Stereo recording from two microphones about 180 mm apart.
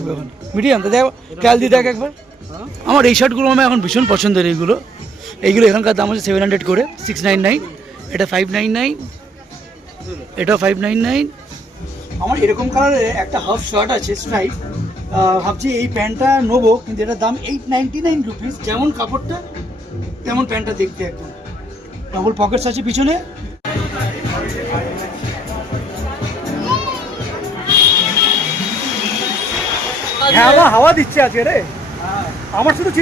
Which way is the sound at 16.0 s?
15° right (ahead or behind).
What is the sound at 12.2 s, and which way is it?
Speech, 20° right (ahead or behind).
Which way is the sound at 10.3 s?
5° right (ahead or behind).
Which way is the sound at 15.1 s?
20° right (ahead or behind).